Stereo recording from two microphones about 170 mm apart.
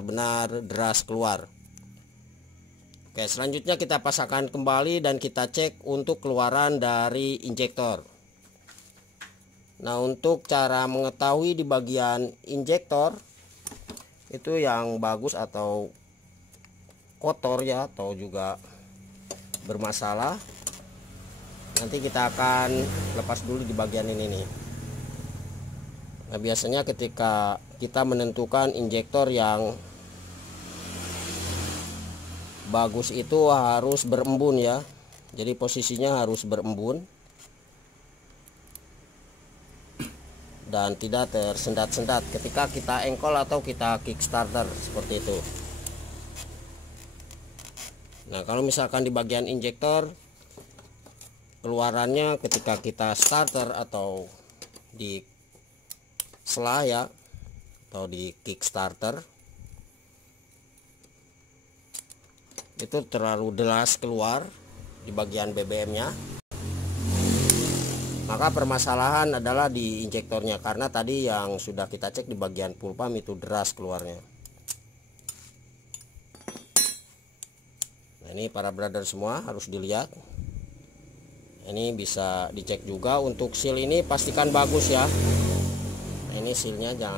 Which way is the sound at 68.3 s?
15° left (ahead or behind).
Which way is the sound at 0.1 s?
30° left (ahead or behind).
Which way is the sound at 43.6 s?
5° left (ahead or behind).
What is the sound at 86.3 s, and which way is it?
Speech, 20° left (ahead or behind).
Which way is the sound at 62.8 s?
20° left (ahead or behind).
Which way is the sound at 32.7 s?
30° left (ahead or behind).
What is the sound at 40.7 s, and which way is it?
Speech, 30° left (ahead or behind).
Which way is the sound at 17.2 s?
10° left (ahead or behind).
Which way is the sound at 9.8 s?
20° left (ahead or behind).